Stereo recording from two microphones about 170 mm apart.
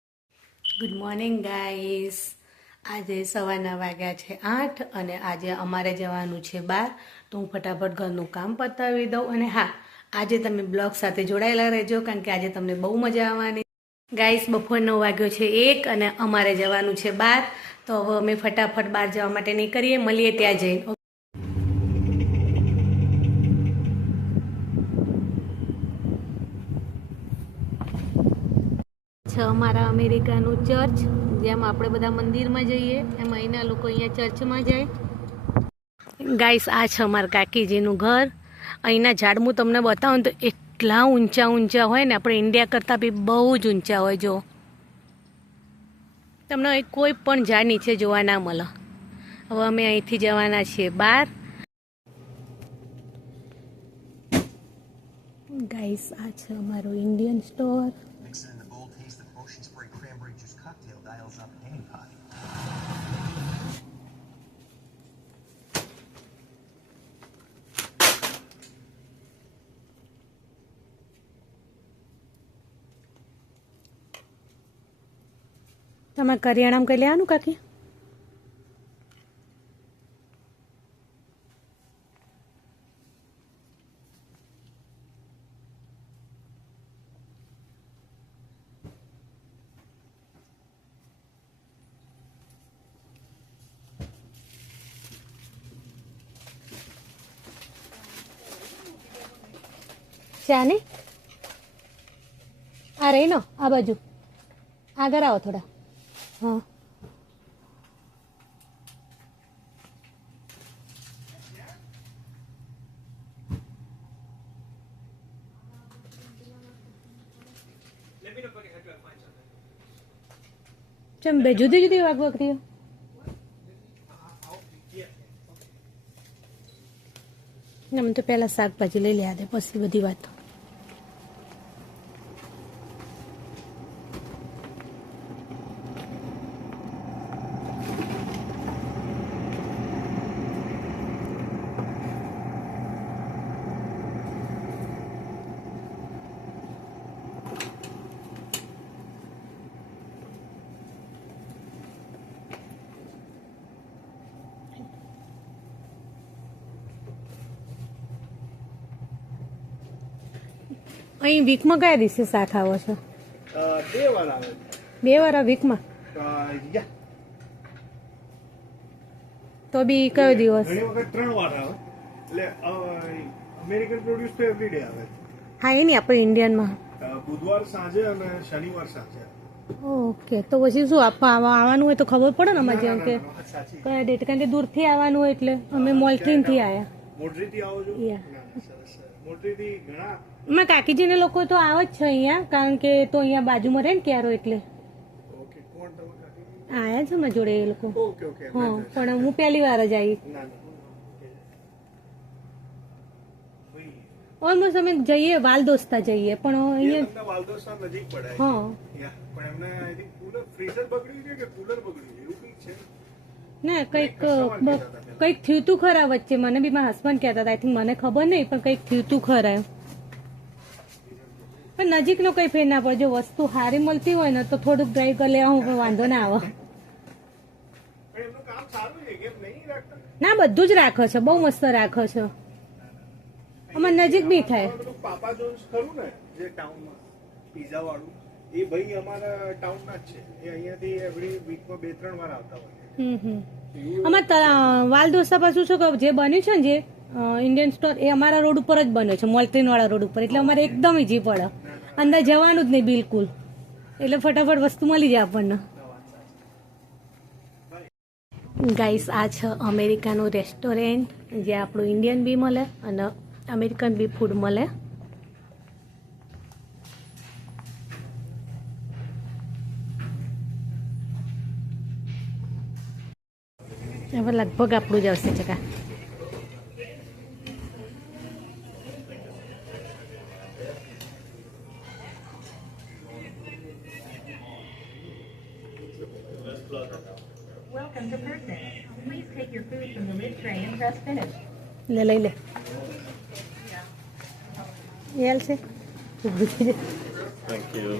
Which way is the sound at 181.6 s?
50° right (ahead or behind).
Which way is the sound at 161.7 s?
Centre (ahead or behind).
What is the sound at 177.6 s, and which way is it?
Speech, 60° left (ahead or behind).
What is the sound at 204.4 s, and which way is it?
A woman's voice, 45° right (ahead or behind).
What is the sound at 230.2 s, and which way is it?
Speech, 40° right (ahead or behind).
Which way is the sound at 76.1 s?
20° left (ahead or behind).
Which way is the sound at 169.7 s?
Centre (ahead or behind).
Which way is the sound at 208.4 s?
45° right (ahead or behind).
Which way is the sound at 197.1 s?
45° right (ahead or behind).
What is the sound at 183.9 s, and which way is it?
Speech, 60° right (ahead or behind).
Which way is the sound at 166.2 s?
70° left (ahead or behind).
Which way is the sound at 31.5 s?
Centre (ahead or behind).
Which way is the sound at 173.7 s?
55° left (ahead or behind).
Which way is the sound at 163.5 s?
60° left (ahead or behind).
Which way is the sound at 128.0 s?
30° left (ahead or behind).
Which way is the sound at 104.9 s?
30° right (ahead or behind).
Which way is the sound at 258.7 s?
Centre (ahead or behind).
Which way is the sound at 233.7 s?
45° right (ahead or behind).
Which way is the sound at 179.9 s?
20° right (ahead or behind).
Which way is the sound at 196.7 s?
35° right (ahead or behind).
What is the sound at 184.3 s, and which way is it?
Speech, 40° right (ahead or behind).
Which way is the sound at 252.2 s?
45° right (ahead or behind).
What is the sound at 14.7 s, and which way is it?
A woman's voice, 5° right (ahead or behind).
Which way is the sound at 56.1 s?
20° left (ahead or behind).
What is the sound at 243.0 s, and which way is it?
A woman's voice, 40° right (ahead or behind).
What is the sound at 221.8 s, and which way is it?
Speech, 40° right (ahead or behind).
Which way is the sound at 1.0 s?
5° left (ahead or behind).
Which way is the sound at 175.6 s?
20° right (ahead or behind).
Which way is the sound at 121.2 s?
45° left (ahead or behind).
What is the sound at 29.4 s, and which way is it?
Speech, 5° right (ahead or behind).